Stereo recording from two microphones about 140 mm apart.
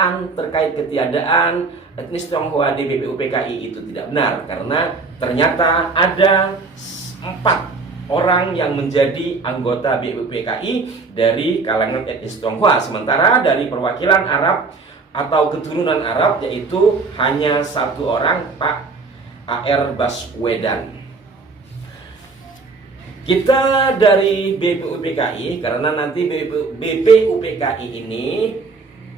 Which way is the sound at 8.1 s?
35° left (ahead or behind).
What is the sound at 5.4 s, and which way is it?
A man's voice, 35° left (ahead or behind).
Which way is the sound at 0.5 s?
40° left (ahead or behind).